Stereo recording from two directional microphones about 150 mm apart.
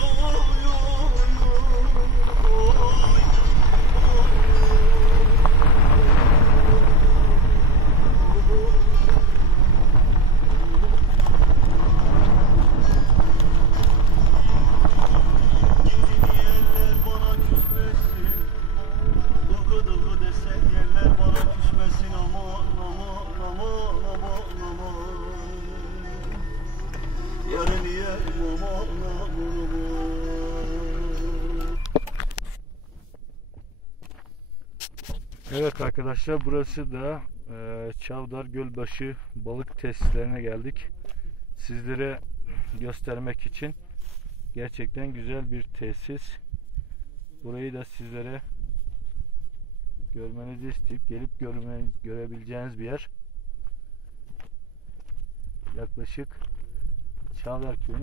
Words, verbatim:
Evet arkadaşlar, burası da e, Çavdar Gölbaşı balık tesislerine geldik. Sizlere göstermek için gerçekten güzel bir tesis. Burayı da sizlere görmenizi isteyip gelip görme, görebileceğiniz bir yer. Yaklaşık Çavdar Köyü'nün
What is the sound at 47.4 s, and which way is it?
Speech, 20° right (ahead or behind).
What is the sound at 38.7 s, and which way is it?
Speech, 10° right (ahead or behind).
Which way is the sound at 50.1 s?
10° right (ahead or behind).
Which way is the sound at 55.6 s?
5° right (ahead or behind).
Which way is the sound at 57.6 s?
20° right (ahead or behind).